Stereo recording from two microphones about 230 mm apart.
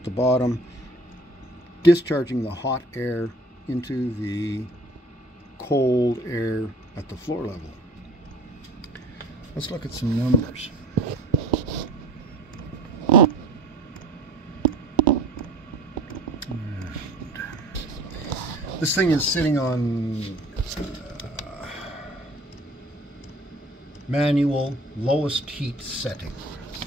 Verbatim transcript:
the bottom, discharging the hot air into the cold air at the floor level. Let's look at some numbers. And this thing is sitting on uh, manual lowest heat setting.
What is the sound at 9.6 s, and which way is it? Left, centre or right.
Speech, centre.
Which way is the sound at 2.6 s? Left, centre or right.
Centre.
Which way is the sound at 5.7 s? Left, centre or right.
Centre.